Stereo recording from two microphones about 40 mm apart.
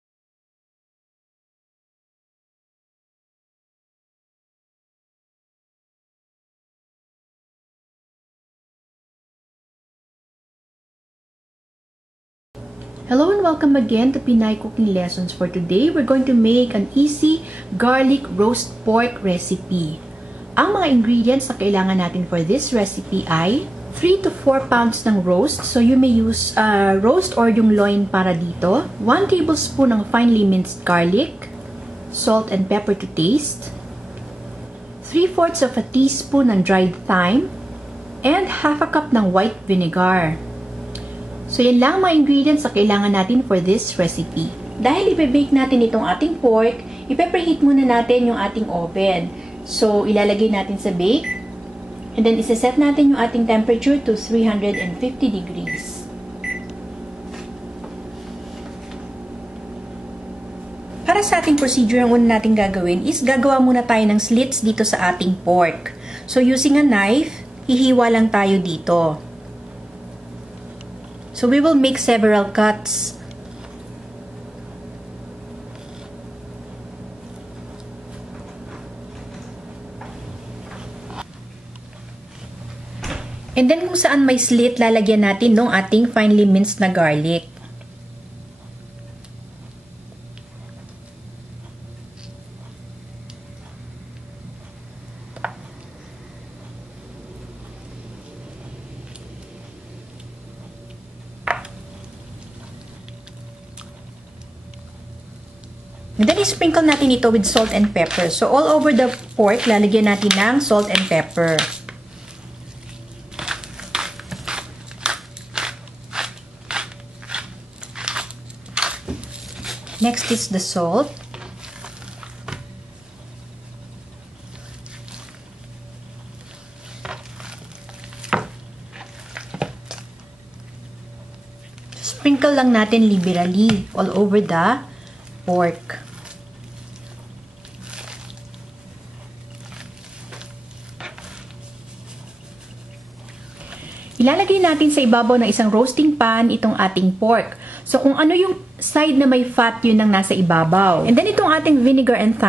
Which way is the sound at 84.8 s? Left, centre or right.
Right.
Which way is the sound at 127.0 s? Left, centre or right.
Centre.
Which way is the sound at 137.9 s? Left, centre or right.
Right.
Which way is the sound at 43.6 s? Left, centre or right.
Right.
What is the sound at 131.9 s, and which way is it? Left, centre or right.
Speech, centre.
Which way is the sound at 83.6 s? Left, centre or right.
Right.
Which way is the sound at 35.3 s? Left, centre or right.
Right.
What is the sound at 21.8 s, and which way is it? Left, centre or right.
A woman's voice, right.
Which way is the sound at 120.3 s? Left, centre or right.
Centre.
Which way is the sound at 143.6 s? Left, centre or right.
Right.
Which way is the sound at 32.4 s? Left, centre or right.
Right.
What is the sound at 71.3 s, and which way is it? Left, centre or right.
Speech, centre.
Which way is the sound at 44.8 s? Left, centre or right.
Centre.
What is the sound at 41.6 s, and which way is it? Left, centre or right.
Speech, right.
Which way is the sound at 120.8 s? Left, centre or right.
Centre.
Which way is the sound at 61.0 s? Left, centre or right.
Centre.